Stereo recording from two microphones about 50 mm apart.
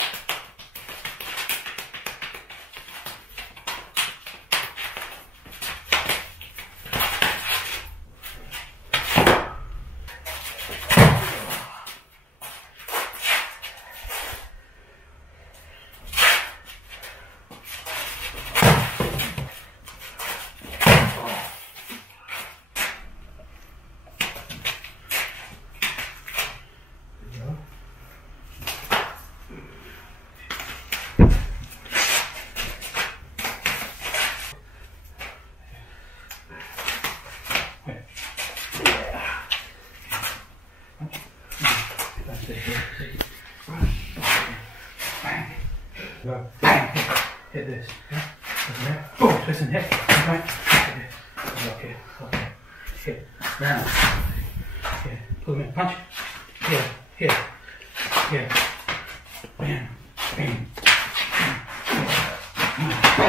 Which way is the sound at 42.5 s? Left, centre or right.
Left.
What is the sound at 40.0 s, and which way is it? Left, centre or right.
Drawer open or close, left.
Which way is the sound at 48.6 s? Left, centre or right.
Centre.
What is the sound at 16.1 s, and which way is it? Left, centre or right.
Rub, left.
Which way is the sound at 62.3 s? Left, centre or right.
Left.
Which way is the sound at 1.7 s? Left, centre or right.
Left.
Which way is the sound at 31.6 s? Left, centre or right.
Left.